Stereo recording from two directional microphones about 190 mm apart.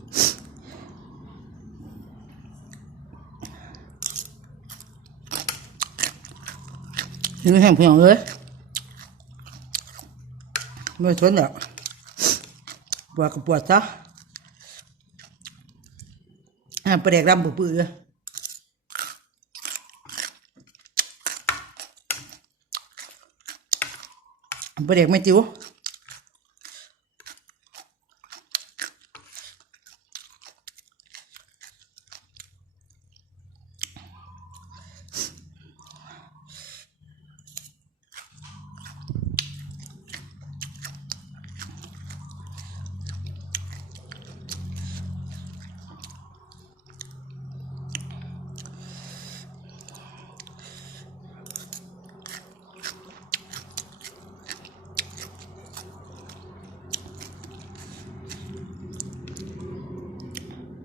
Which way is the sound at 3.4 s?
50° right (ahead or behind).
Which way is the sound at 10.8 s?
50° right (ahead or behind).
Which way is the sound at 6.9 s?
50° right (ahead or behind).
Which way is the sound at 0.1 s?
55° right (ahead or behind).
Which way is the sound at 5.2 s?
50° right (ahead or behind).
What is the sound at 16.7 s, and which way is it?
Speech, 55° right (ahead or behind).